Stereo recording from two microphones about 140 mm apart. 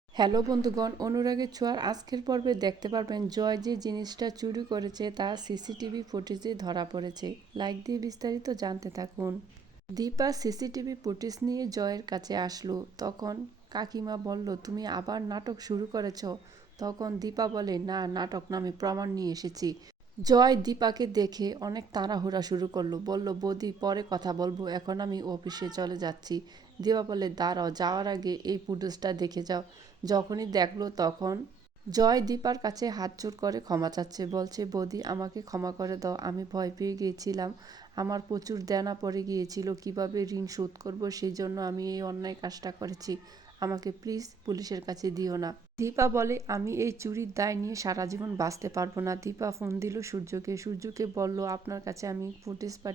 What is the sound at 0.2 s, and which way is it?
Speech, 30° right (ahead or behind).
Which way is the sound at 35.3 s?
25° right (ahead or behind).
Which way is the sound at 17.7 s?
30° right (ahead or behind).